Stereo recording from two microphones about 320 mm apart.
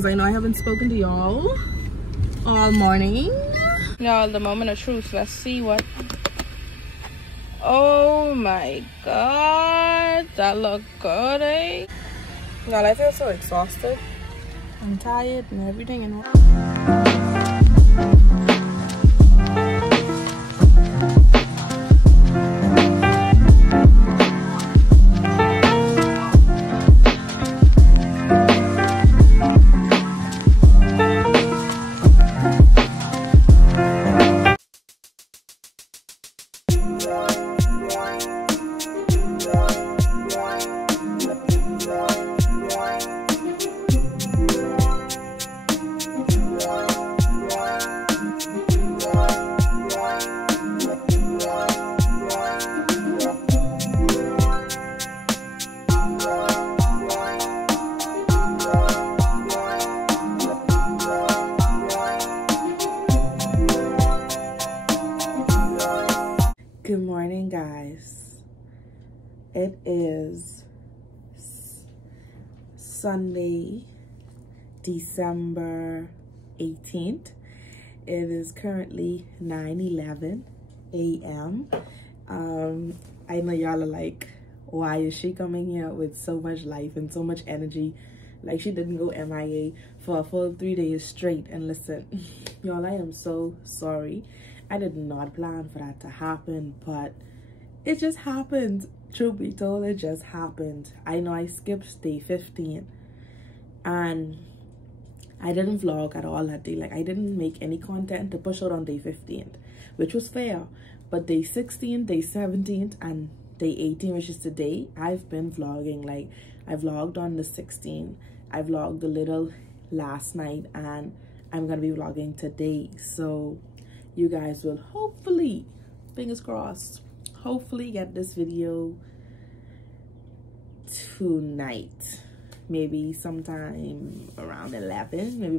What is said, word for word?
I know I haven't spoken to y'all all morning. Y'all, the moment of truth. Let's see what. Oh my god, that look good, eh? Y'all, I feel so exhausted. I'm tired and everything and Good morning, guys. It is Sunday, December eighteenth. It is currently nine eleven a m Um, I know y'all are like, why is she coming here with so much life and so much energy? Like she didn't go M I A for a full three days straight. And listen, y'all, I am so sorry. I did not plan for that to happen, but it just happened. Truth be told, it just happened. I know I skipped day fifteen and I didn't vlog at all that day. Like I didn't make any content to push out on day fifteenth, which was fair. But day sixteenth, day seventeenth, and day eighteen, which is today, I've been vlogging. Like I vlogged on the sixteenth. I vlogged a little last night and I'm gonna be vlogging today. So you guys will hopefully, fingers crossed, hopefully get this video tonight, maybe sometime around eleven, maybe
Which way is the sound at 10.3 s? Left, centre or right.
Centre.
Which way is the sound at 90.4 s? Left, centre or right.
Centre.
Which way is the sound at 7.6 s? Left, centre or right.
Centre.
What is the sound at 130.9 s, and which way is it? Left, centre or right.
A woman's voice, centre.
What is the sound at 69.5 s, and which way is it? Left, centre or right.
Speech, centre.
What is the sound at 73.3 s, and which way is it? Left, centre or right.
Speech, centre.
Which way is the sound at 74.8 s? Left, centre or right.
Centre.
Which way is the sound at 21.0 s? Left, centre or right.
Centre.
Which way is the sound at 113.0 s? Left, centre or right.
Centre.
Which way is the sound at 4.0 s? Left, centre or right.
Centre.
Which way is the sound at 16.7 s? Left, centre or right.
Centre.